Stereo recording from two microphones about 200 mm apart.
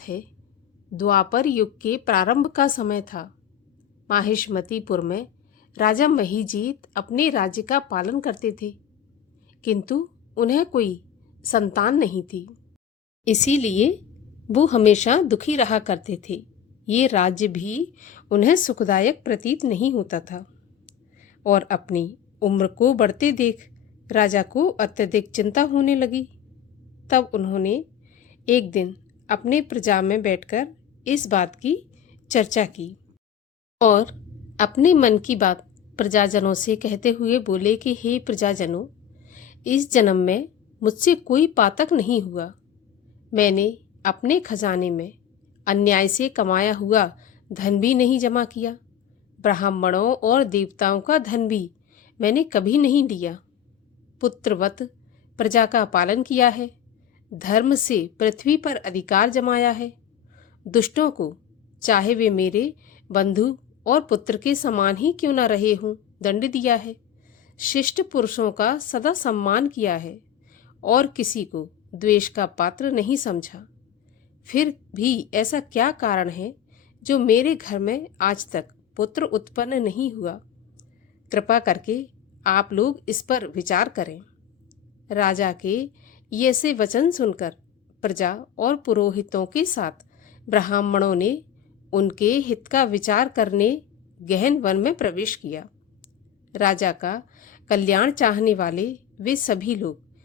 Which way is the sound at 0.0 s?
45° left (ahead or behind).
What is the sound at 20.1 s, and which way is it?
A woman's voice, 40° left (ahead or behind).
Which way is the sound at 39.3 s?
40° left (ahead or behind).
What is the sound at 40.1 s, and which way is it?
A woman's voice, 40° left (ahead or behind).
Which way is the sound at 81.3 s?
45° left (ahead or behind).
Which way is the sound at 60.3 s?
45° left (ahead or behind).